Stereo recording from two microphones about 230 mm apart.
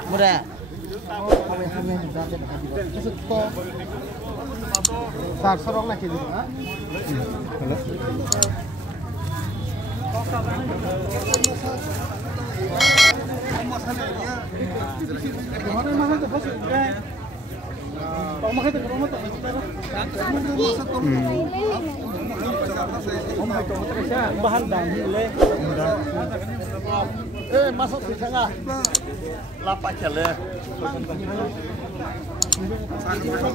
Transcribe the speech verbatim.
Mudah. Sar sorong lagi dulu. Bahan dahil eh masuk di sana lapak jalan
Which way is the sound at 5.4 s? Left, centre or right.
Centre.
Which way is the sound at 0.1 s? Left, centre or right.
Right.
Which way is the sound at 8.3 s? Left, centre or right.
Centre.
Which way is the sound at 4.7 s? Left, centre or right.
Centre.